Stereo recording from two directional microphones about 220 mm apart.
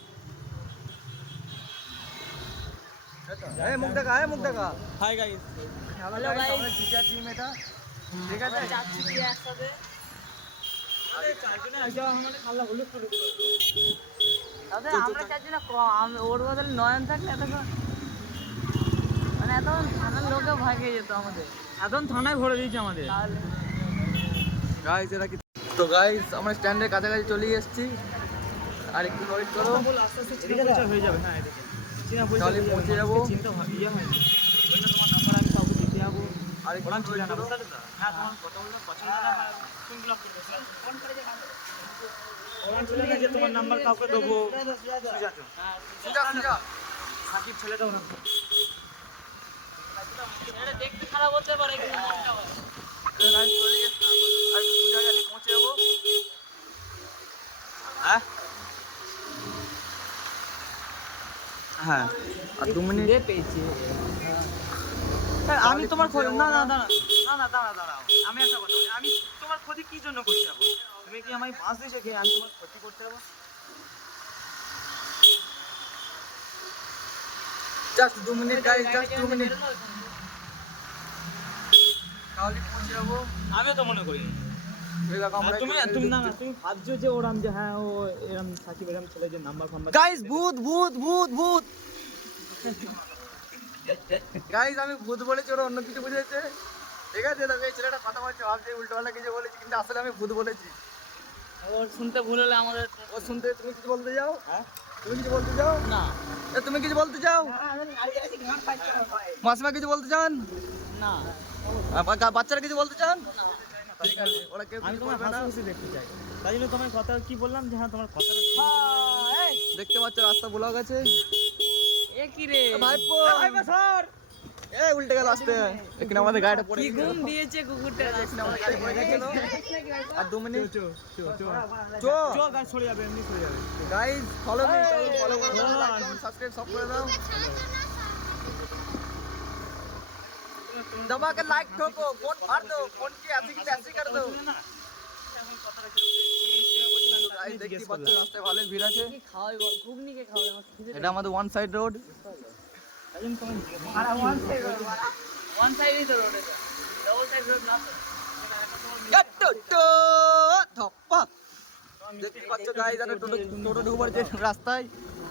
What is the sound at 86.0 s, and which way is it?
Speech, 25° right (ahead or behind).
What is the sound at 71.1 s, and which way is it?
Speech, 10° left (ahead or behind).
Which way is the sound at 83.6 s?
25° left (ahead or behind).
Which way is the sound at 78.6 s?
10° left (ahead or behind).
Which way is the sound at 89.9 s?
10° right (ahead or behind).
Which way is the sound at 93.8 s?
40° left (ahead or behind).